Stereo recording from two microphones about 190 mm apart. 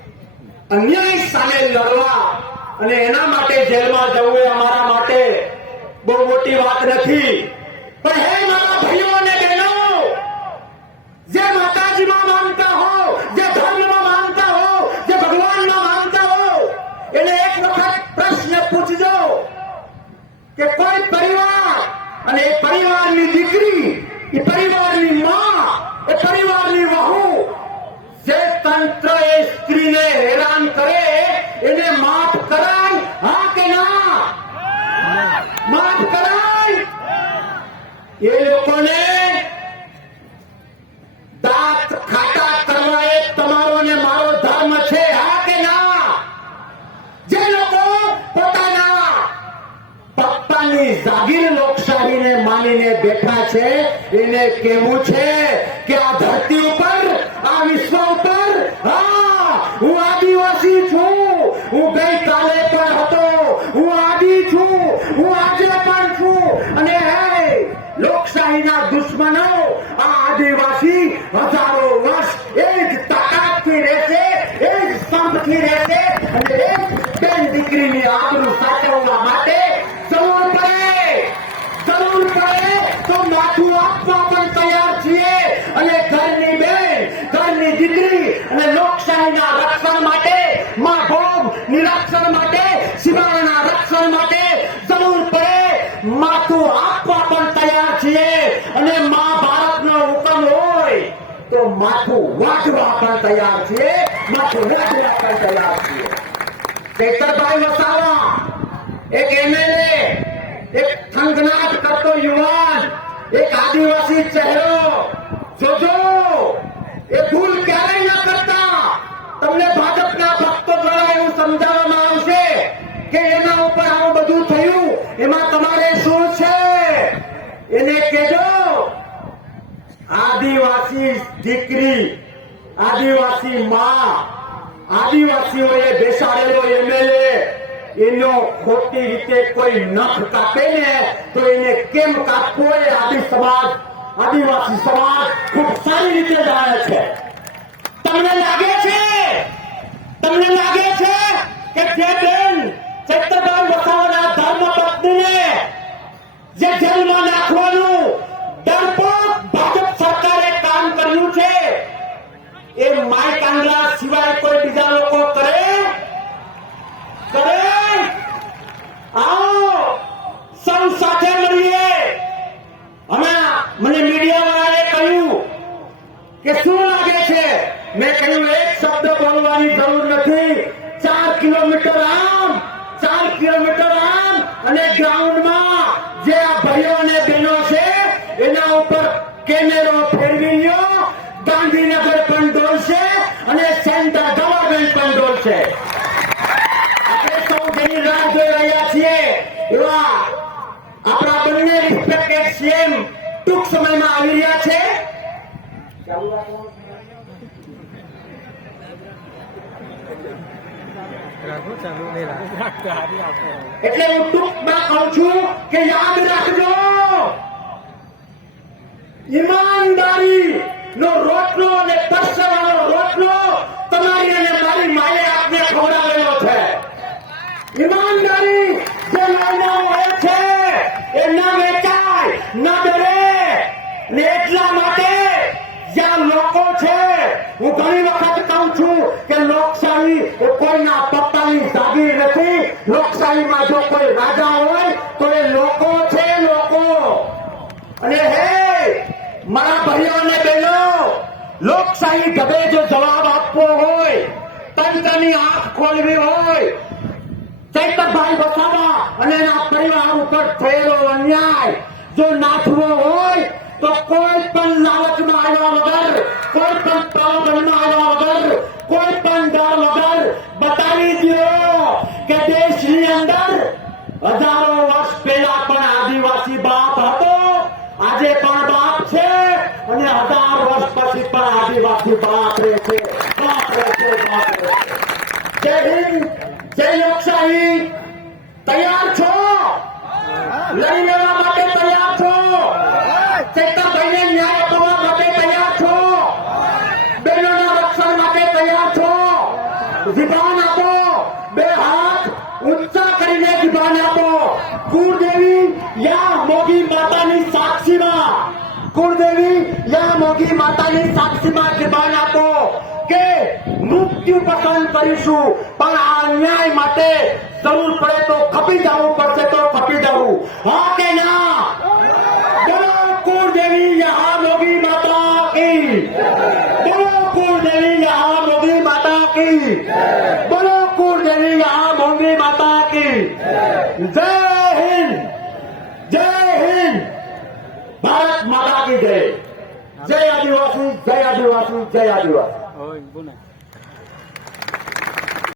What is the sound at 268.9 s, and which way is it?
Speech, 45° right (ahead or behind).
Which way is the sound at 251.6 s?
Centre (ahead or behind).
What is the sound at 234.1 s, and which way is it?
Speech, 35° right (ahead or behind).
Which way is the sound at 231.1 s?
40° right (ahead or behind).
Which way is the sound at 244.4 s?
65° right (ahead or behind).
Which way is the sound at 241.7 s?
70° right (ahead or behind).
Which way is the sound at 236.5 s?
40° right (ahead or behind).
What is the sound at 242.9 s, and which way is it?
A man's voice, 60° right (ahead or behind).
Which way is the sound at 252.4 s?
25° left (ahead or behind).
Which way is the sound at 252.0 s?
10° left (ahead or behind).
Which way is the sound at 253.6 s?
50° left (ahead or behind).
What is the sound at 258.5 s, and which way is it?
Speech, 35° right (ahead or behind).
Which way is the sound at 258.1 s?
15° right (ahead or behind).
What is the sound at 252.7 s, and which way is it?
Music, 45° left (ahead or behind).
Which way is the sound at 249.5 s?
25° right (ahead or behind).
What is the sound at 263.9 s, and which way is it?
Speech, 60° right (ahead or behind).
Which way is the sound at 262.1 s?
35° right (ahead or behind).